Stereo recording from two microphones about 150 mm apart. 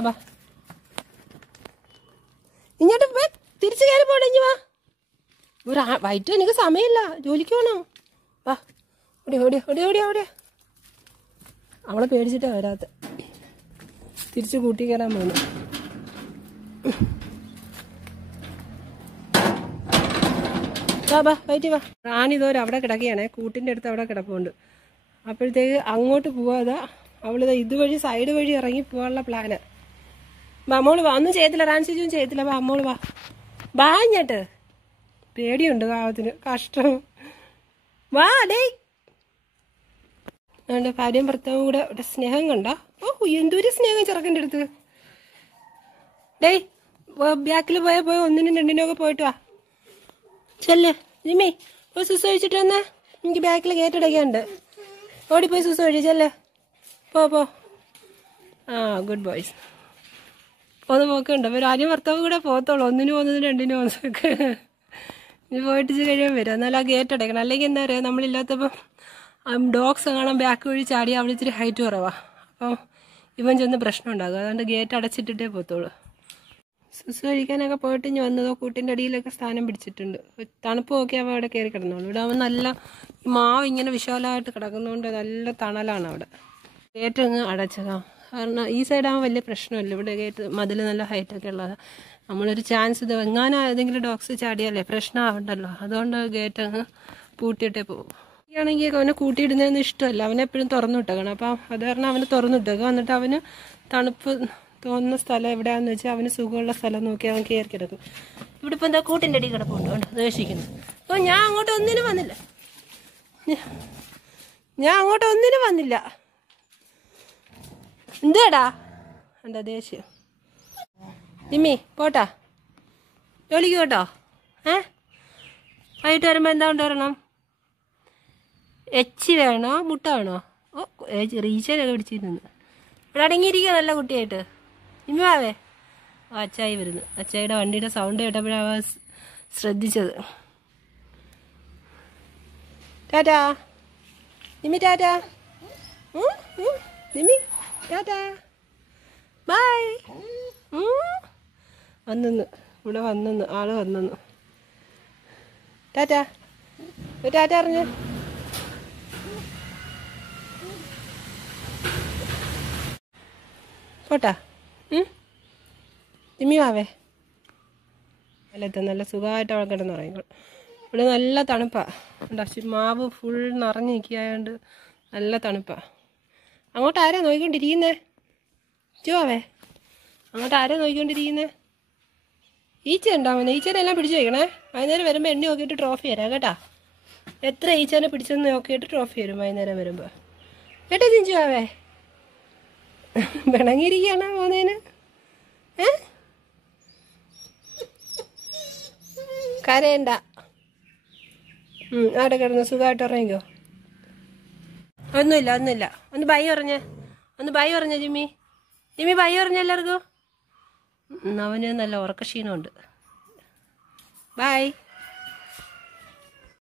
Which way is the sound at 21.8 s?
Centre (ahead or behind).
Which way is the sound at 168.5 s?
Centre (ahead or behind).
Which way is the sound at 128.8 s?
10° left (ahead or behind).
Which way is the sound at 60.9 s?
5° left (ahead or behind).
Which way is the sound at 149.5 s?
10° left (ahead or behind).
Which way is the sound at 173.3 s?
15° right (ahead or behind).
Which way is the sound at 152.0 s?
Centre (ahead or behind).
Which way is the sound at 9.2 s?
Centre (ahead or behind).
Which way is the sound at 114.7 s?
Centre (ahead or behind).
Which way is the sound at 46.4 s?
10° left (ahead or behind).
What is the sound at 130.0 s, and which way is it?
Speech, 10° left (ahead or behind).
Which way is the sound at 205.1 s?
20° left (ahead or behind).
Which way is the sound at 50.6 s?
45° left (ahead or behind).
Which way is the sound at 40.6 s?
Centre (ahead or behind).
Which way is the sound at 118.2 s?
5° left (ahead or behind).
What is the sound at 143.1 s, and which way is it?
A woman's voice, centre (ahead or behind).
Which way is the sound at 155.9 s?
Centre (ahead or behind).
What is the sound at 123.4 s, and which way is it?
A woman's voice, 5° left (ahead or behind).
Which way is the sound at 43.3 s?
Centre (ahead or behind).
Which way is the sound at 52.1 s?
5° left (ahead or behind).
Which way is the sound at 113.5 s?
Centre (ahead or behind).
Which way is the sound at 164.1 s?
Centre (ahead or behind).